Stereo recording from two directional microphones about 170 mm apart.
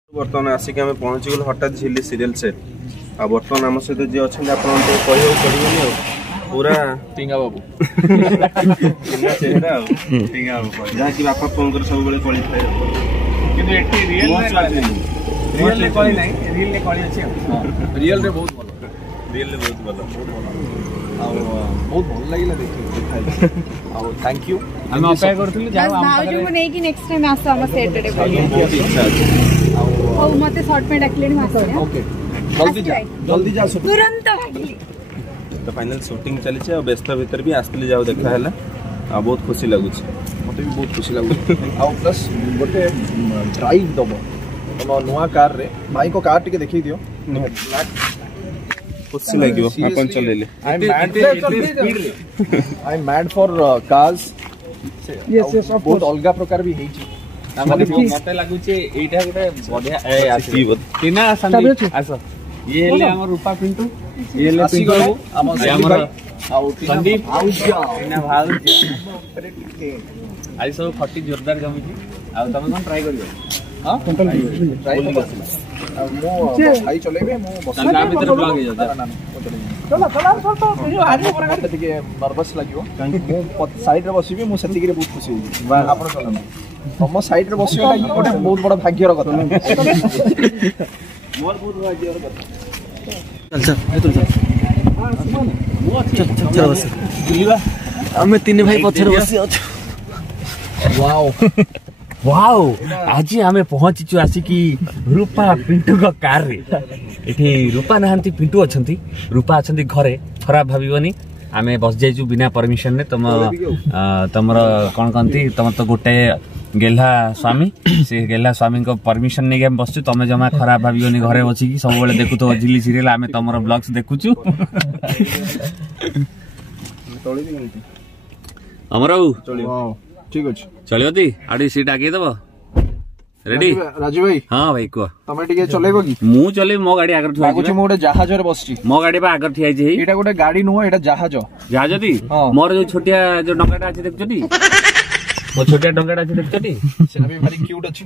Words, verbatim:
बर्तमान आसिक आम पहुँचीगल हठात झिल्ली सीरियल सेट आ बर्तमान आम सहित जी अच्छा आपको कहू पड़े पूरा टिंगा बाबू चेहरा जहाँकि बापा फोन कर सब कली थाए रियल बहुत भल रियल बहुत भल बहुत भल लगे देखिए थैंक यू हम अपेक्षा करथुल जाओ हम को नै कि नेक्स्ट टाइम आसो हम सेट रे बहुत इच्छा अछि ओ मते शॉर्ट में डाकले मासे ओके जल्दी जा जल्दी जा तुरंत भागली तो फाइनल शूटिंग चली छे और व्यस्त भीतर भी आस्तली जाओ देखा हैला आ बहुत खुशी लागु छे मते भी बहुत खुशी लागु आ प्लस गोटे ड्राइव दबो तम नवा कार रे भाई को कार टिके देखि दियो खुशी लागियो अपन चलेले I am mad I am mad for cars yes yes बहुत अलगा प्रकार भी हेची मते लागु छे एटा गोटे बढ़िया ए आसी तिना संदीप आसो ये ले हमर रूपा पिंटू ये ले पिंटू हमर संदीप तिना भाउ आई सब फटी जोरदार जमी छी आ तमे कोन ट्राई करियो हां ट्राई कर मो भाई चलेबे मो बस ना भीतर ब्लॉग हे जा चला चला चल तो वीडियो आगे पर कर के नर्वस लागियो मो साइड रे बसिबे मो सती के बहुत खुशी होई आपण चलना हम साइड रे बसियो लागी गोटे बहुत बड़ा भाग्यर कथा मोर बहुत भाग्यर कथा चल चल भीतर चल हां सुमन मो चल चल बस बुलिबा हमें तीन भाई पछर बसी अछु वाओ वाओ आज आमे पहुंची छु आसी की रूपा पिंटू को कार रे एठी रूपा नहांती पिंटू अछंती रूपा अछंती घरे खराब भाबिबनी आमे बस जाइछु बिना परमिशन ने तम तमर कोन कोनती तम तो गोटे गेल्हा स्वामी से गेल्हा स्वामी को परमिशन ने हम बसछु तमे जमा खराब भाबिबनी घरे बची की सब बेले देखु तो झिल्ली सीरियल आमे तमर ब्लॉग्स देखुछु तोली दिगंती हमरो वाओ ठीक अछि चलियो ती आडी सीट आगे दबो रेडी राजू भाई हां भाई को तमे टिके चलेबो की मु चले मो गाड़ी आगर ठुआ छी मो गोटे जहाज रे बसची मो गाड़ी बा आगर ठिया छी एटा गोटे गाड़ी नो एटा जहाज जहाज दी मोर जो छोटिया जो डंगाटा अछि देखछटी मो छोटिया डंगाटा अछि देखछटी से भी भारी क्यूट अछि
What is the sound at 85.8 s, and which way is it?
Speech, 10° left (ahead or behind).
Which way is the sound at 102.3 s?
5° left (ahead or behind).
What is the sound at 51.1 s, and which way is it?
Speech, 10° right (ahead or behind).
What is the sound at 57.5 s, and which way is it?
Speech, 40° right (ahead or behind).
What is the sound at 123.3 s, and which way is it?
Speech, 5° left (ahead or behind).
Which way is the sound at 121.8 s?
50° left (ahead or behind).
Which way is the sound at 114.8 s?
5° left (ahead or behind).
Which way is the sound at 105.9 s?
5° right (ahead or behind).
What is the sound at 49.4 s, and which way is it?
Speech, 65° left (ahead or behind).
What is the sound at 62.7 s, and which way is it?
Speech, 55° right (ahead or behind).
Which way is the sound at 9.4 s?
10° left (ahead or behind).